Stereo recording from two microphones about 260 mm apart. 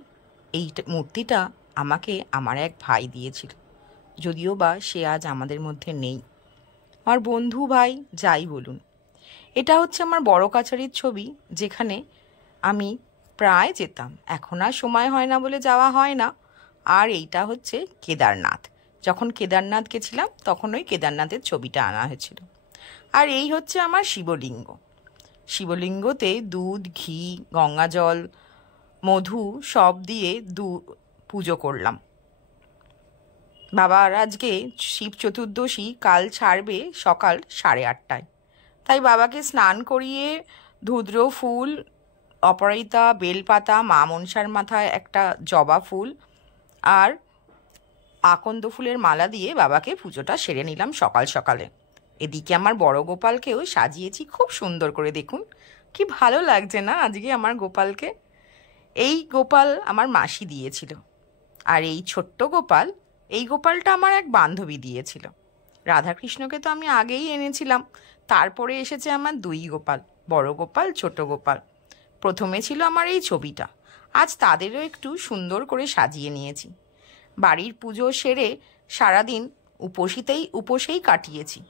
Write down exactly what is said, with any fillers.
এই মূর্তিটা আমাকে আমার এক ভাই দিয়েছিল, যদিও বা সে আজ আমাদের মধ্যে নেই। আমার বন্ধু ভাই যাই বলুন, এটা হচ্ছে আমার বড় কাছারির ছবি, যেখানে আমি প্রায় যেতাম। এখন আর সময় হয় না বলে যাওয়া হয় না। আর এইটা হচ্ছে কেদারনাথ, যখন কেদারনাথ গেছিলাম তখন ওই কেদারনাথের ছবিটা আনা হয়েছিল। আর এই হচ্ছে আমার শিবলিঙ্গ। শিবলিঙ্গতে দুধ, ঘি, গঙ্গা জল, মধু সব দিয়ে দু পুজো করলাম। বাবার আজকে শিব চতুর্দশী, কাল ছাড়বে সকাল সাড়ে আটটায়। তাই বাবাকে স্নান করিয়ে ধুদ্র ফুল, অপরাজিতা, বেলপাতা, মা মনসার মাথায় একটা জবা ফুল আর আকন্দ ফুলের মালা দিয়ে বাবাকে পুজোটা সেরে নিলাম সকাল সকালে। এদিকে আমার বড় গোপালকেও সাজিয়েছি খুব সুন্দর করে। দেখুন কি ভালো লাগছে না আজকে আমার গোপালকে। এই গোপাল আমার মাসি দিয়েছিল। আর এই ছোট্ট গোপাল, এই গোপালটা আমার এক বান্ধবী দিয়েছিল। রাধাকৃষ্ণকে তো আমি আগেই এনেছিলাম, তারপরে এসেছে আমার দুই গোপাল, বড় গোপাল, ছোট গোপাল। প্রথমে ছিল আমার এই ছবিটা, আজ তাদেরও একটু সুন্দর করে সাজিয়ে নিয়েছি। বাড়ির পুজো সেরে সারাদিন উপসিতেই উপসেই কাটিয়েছি।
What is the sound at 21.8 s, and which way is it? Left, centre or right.
Speech, left.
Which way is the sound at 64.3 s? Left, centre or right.
Left.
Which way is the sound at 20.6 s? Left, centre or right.
Centre.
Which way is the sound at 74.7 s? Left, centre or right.
Left.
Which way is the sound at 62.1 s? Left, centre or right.
Left.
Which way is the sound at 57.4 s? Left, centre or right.
Left.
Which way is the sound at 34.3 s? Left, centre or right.
Centre.